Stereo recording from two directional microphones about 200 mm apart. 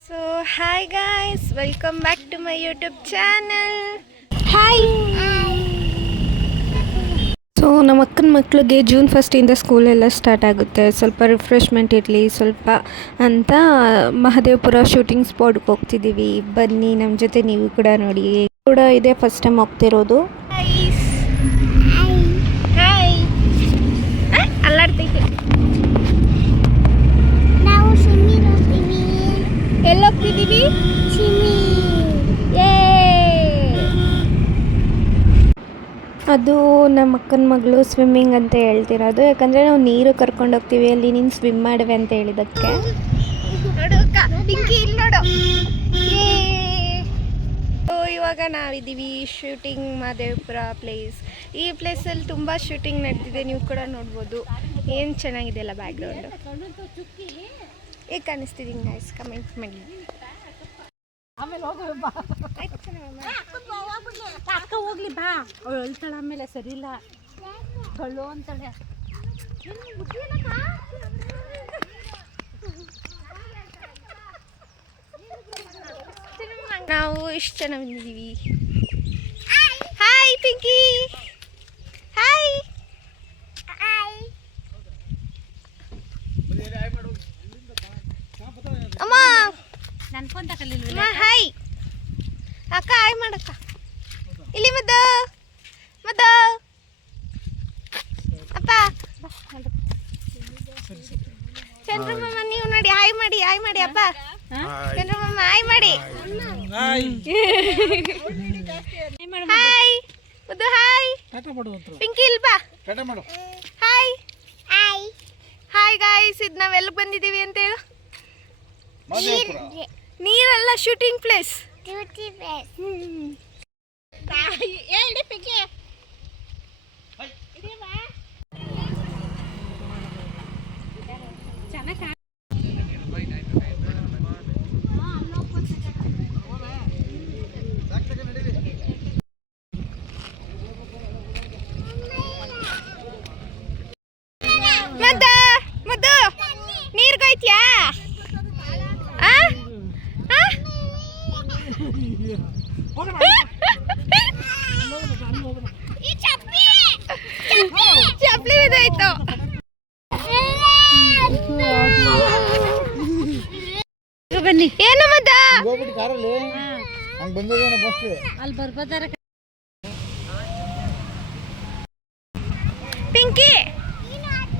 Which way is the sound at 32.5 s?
5° left (ahead or behind).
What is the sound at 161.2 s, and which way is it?
Music, 5° left (ahead or behind).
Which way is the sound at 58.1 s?
10° left (ahead or behind).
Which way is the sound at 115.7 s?
20° left (ahead or behind).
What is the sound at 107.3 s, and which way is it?
Speech, centre (ahead or behind).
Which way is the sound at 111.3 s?
40° right (ahead or behind).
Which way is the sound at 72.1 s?
10° right (ahead or behind).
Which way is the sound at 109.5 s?
5° right (ahead or behind).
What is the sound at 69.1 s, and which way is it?
Sheep, 15° right (ahead or behind).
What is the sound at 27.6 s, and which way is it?
Vehicle, 10° right (ahead or behind).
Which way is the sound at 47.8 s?
10° left (ahead or behind).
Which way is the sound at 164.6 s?
Centre (ahead or behind).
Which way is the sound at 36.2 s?
40° right (ahead or behind).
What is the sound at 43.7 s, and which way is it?
Vehicle, 30° left (ahead or behind).